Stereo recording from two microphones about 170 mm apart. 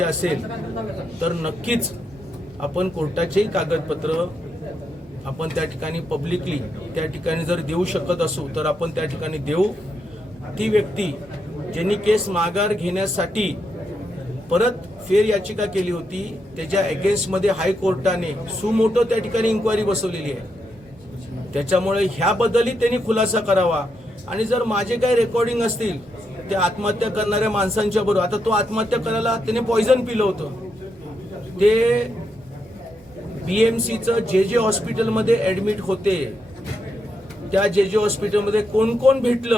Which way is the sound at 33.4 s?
5° right (ahead or behind).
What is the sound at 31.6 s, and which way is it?
Speech, centre (ahead or behind).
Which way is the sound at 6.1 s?
5° right (ahead or behind).